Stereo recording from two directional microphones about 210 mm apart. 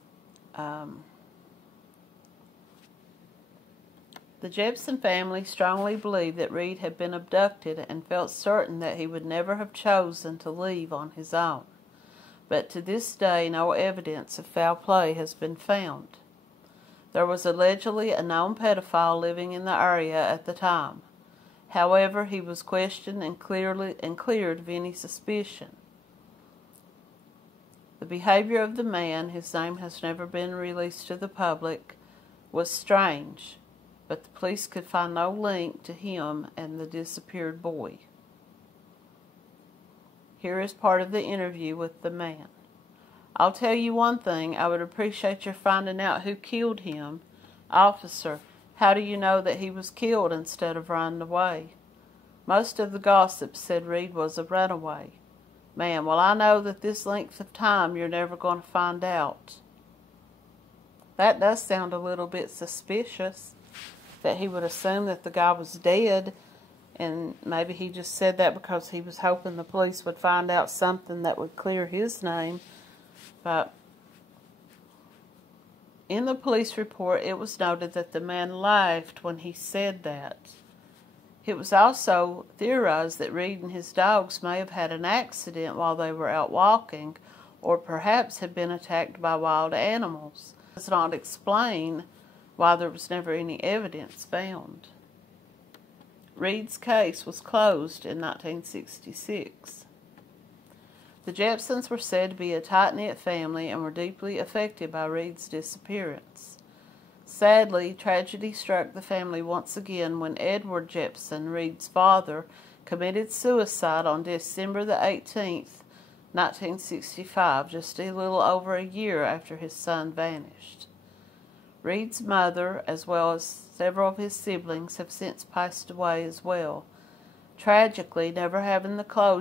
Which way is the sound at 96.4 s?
5° right (ahead or behind).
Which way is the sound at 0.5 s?
10° right (ahead or behind).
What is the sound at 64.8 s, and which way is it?
A woman's voice, 10° right (ahead or behind).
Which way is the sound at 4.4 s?
10° right (ahead or behind).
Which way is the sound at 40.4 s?
5° right (ahead or behind).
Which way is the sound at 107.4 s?
10° right (ahead or behind).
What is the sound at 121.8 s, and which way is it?
Speech, 5° right (ahead or behind).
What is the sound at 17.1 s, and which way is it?
Speech, 5° right (ahead or behind).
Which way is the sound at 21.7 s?
5° right (ahead or behind).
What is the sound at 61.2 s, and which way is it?
A woman's voice, 10° right (ahead or behind).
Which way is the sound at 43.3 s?
5° right (ahead or behind).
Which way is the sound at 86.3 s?
5° right (ahead or behind).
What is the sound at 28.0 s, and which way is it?
Speech, 5° right (ahead or behind).